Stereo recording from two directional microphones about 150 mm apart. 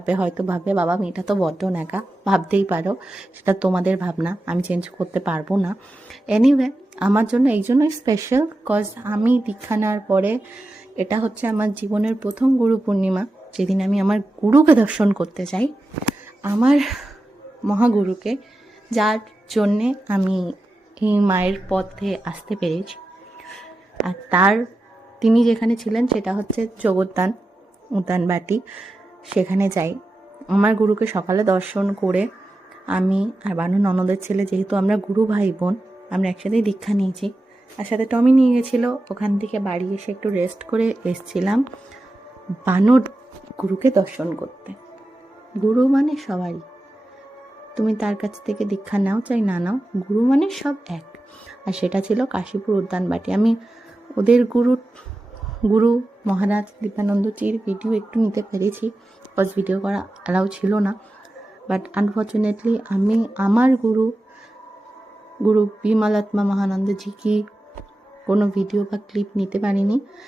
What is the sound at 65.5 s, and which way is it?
Speech, 10° right (ahead or behind).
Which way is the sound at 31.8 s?
5° right (ahead or behind).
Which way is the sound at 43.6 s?
15° right (ahead or behind).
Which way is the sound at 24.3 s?
10° right (ahead or behind).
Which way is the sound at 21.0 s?
10° right (ahead or behind).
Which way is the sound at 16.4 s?
10° right (ahead or behind).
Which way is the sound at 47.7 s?
5° right (ahead or behind).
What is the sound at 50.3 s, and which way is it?
Speech, centre (ahead or behind).